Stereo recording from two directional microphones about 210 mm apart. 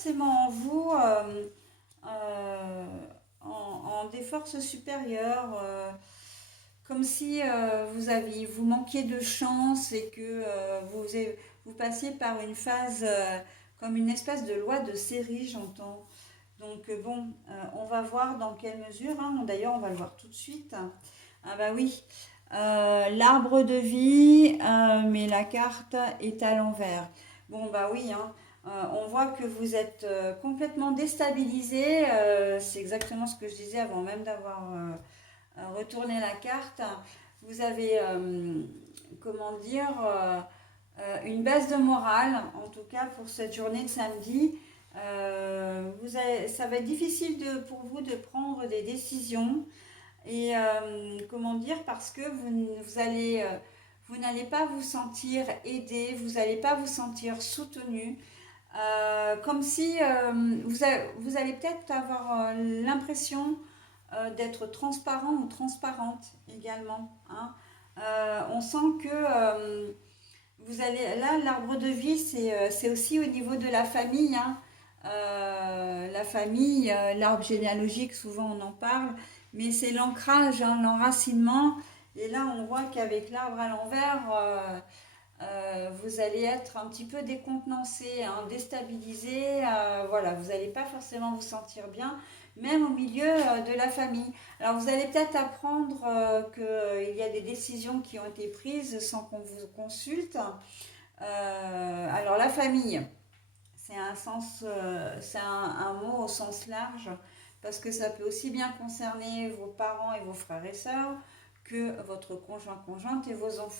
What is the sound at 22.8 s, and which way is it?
Speech, 35° right (ahead or behind).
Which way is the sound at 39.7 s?
45° right (ahead or behind).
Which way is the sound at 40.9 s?
45° right (ahead or behind).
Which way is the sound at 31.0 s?
45° right (ahead or behind).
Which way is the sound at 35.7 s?
45° right (ahead or behind).